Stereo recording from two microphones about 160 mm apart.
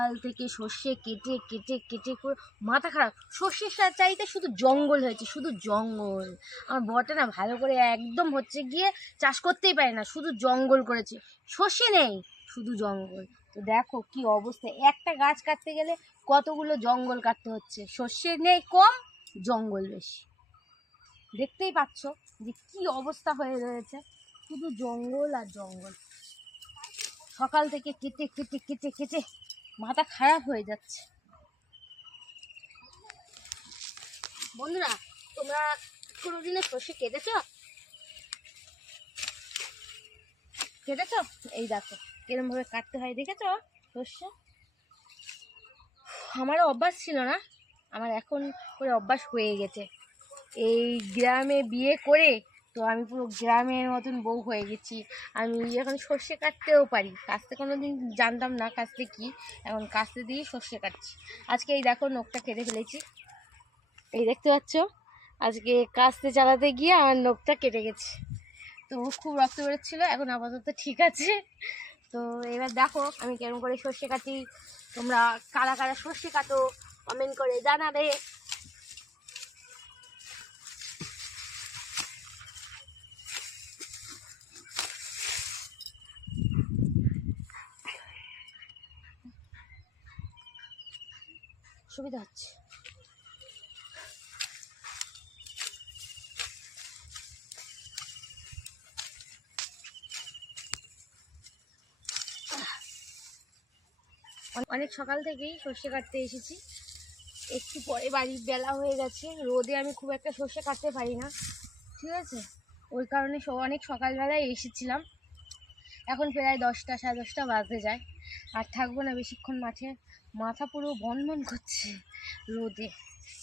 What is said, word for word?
কাল থেকে সর্ষে কেটে কেটে কেটে করে মাথা খারাপ। সর্ষের চাইতে শুধু জঙ্গল হয়েছে, শুধু জঙ্গল। আমার বরটা না ভালো করে একদম হচ্ছে গিয়ে চাষ করতেই পারে না, শুধু জঙ্গল করেছে, সর্ষে নেই, শুধু জঙ্গল। তো দেখো কি অবস্থা, একটা গাছ কাটতে গেলে কতগুলো জঙ্গল কাটতে হচ্ছে। সর্ষে নেই কম, জঙ্গল বেশি। দেখতেই পাচ্ছ যে কি অবস্থা হয়ে রয়েছে, শুধু জঙ্গল আর জঙ্গল। সকাল থেকে কেটে কেটে কেটে কেটে মাথা খারাপ হয়ে যাচ্ছে। বন্ধুরা, তোমরা কোনোদিনে সর্ষে কেটেছ? কেটেছ? এই দেখো কিরম ভাবে কাটতে হয়, দেখেছ সর্ষে? আমারও অভ্যাস ছিল না, আমার এখন করে অভ্যাস হয়ে গেছে। এই গ্রামে বিয়ে করে তো আমি পুরো গ্রামের মতন বউ হয়ে গেছি। আমি এখন সর্ষে কাটতেও পারি, কাটতে কোনো দিন জানতাম না কাটতে কি, এখন কাটতে দিয়ে সর্ষে কাটছি। আজকে এই দেখো নখটা কেটে ফেলেছি, এই দেখতে পাচ্ছ, আজকে কাস্তে চালাতে গিয়ে আমার নখটা কেটে গেছে। তো খুব রক্ত বেরোচ্ছিলো, এখন আপাতত ঠিক আছে। তো এবার দেখো আমি কেমন করে সর্ষে কাটি। তোমরা কারা কারা সর্ষে কাটো কমেন্ট করে জানাবে। সুবিধা হচ্ছে। অনেক সকাল থেকেই সর্ষে কাটতে এসেছি, একটু পরে বাড়ির বেলা হয়ে গেছে। রোদে আমি খুব একটা সর্ষে কাটতে পারি না, ঠিক আছে, ওই কারণে অনেক সকালবেলায় এসেছিলাম। এখন প্রায় দশটা সাড়ে দশটা বাজতে যায়, আর থাকবো না বেশিক্ষণ মাঠে, মাথা পুরো বন বন করছে রোদে।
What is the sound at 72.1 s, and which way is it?
Speech, centre (ahead or behind).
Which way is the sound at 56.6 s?
Centre (ahead or behind).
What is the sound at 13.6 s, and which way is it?
A woman's voice, centre (ahead or behind).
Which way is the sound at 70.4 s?
25° right (ahead or behind).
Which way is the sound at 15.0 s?
5° left (ahead or behind).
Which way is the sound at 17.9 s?
20° right (ahead or behind).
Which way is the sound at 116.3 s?
20° right (ahead or behind).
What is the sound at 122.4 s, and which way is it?
Fowl, centre (ahead or behind).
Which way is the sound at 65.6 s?
55° right (ahead or behind).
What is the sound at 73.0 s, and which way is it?
A woman's voice, 20° right (ahead or behind).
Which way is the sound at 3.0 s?
20° right (ahead or behind).